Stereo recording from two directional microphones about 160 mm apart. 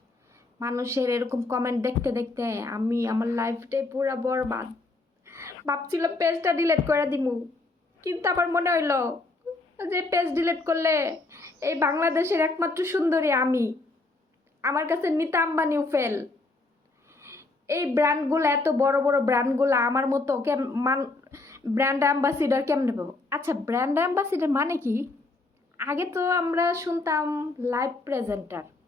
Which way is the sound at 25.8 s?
15° right (ahead or behind).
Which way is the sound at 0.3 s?
15° right (ahead or behind).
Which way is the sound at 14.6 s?
15° right (ahead or behind).